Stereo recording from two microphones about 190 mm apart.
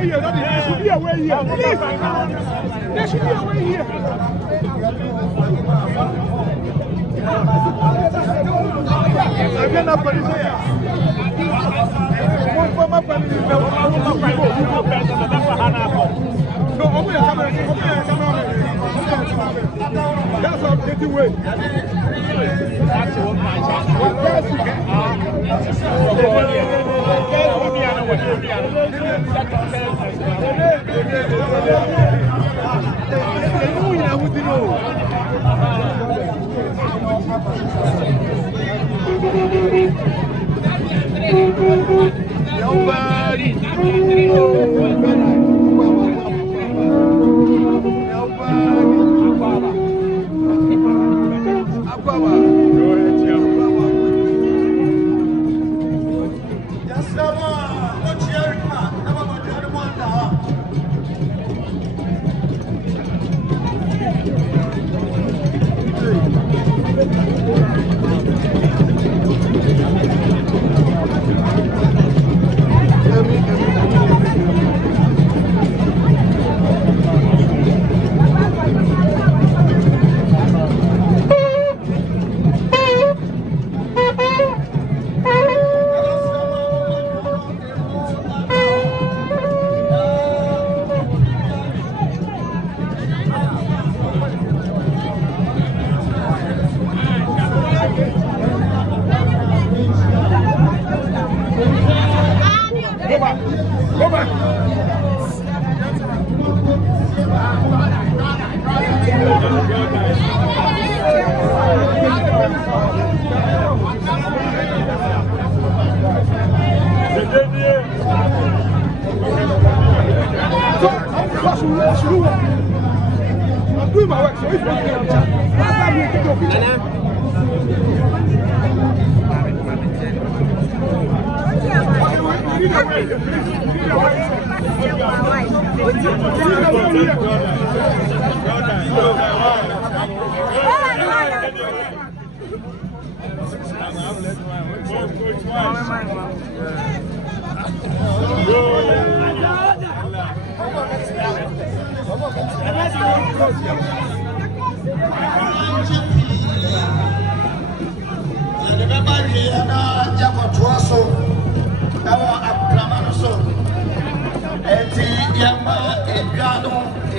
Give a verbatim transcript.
There should be a way here. Please. There should be a way here. That's our getting way. Nobody. I'm doing my work, so if you want to get a chance, last time you take your picture. You need a way. You need a way. Remember,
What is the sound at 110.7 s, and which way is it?
Chatter, centre (ahead or behind).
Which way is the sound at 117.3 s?
35° left (ahead or behind).